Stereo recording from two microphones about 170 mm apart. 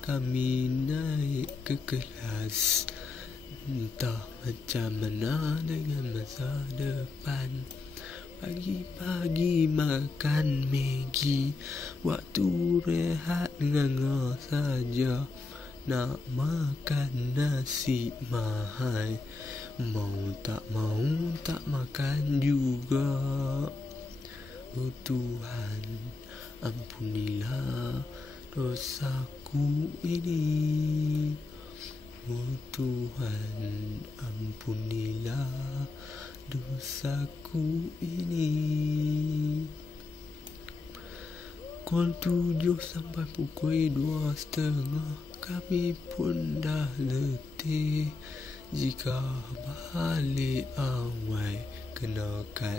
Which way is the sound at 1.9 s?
5° left (ahead or behind).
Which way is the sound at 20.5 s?
5° right (ahead or behind).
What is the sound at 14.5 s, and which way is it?
Mantra, 15° right (ahead or behind).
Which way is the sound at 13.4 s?
15° right (ahead or behind).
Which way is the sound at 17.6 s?
15° right (ahead or behind).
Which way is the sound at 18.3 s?
Centre (ahead or behind).